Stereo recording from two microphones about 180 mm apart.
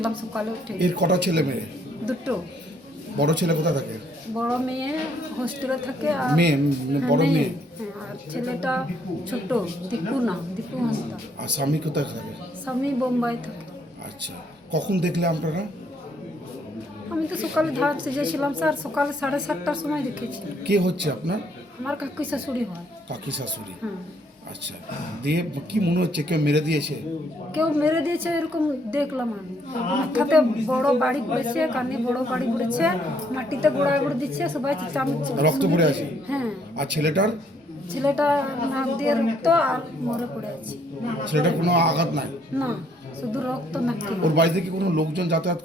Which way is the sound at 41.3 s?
75° right (ahead or behind).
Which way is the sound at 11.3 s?
70° right (ahead or behind).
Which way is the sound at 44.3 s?
70° right (ahead or behind).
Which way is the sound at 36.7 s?
75° right (ahead or behind).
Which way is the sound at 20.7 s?
75° right (ahead or behind).